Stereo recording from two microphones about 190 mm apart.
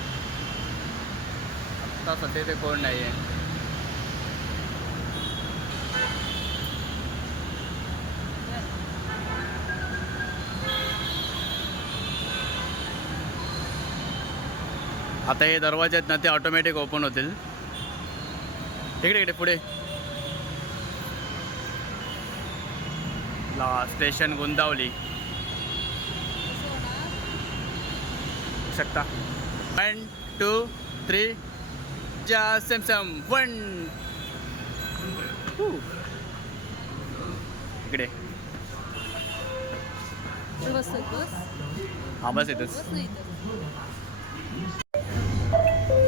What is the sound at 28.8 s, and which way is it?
Speech, 15° left (ahead or behind).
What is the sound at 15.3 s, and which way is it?
Speech, 20° left (ahead or behind).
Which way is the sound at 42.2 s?
10° left (ahead or behind).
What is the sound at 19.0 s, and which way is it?
Speech, 20° left (ahead or behind).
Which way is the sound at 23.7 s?
10° left (ahead or behind).